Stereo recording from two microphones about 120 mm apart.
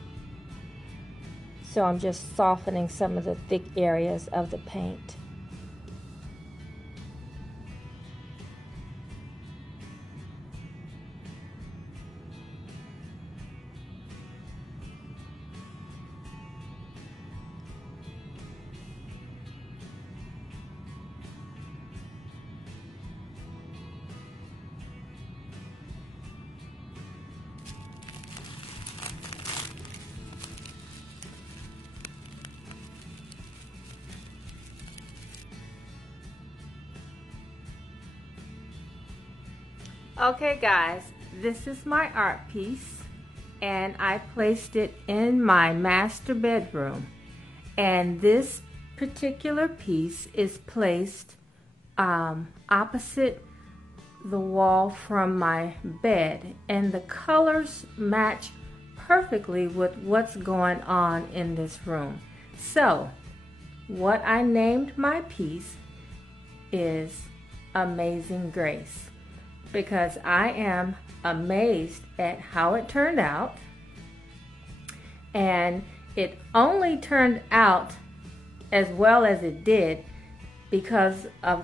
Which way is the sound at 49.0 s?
Centre (ahead or behind).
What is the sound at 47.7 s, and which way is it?
Speech, 15° right (ahead or behind).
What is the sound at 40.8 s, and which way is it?
A woman's voice, centre (ahead or behind).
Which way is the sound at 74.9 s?
10° right (ahead or behind).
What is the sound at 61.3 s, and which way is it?
A woman's voice, 5° right (ahead or behind).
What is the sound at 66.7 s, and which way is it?
A woman's voice, 5° right (ahead or behind).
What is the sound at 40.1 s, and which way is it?
A woman's voice, centre (ahead or behind).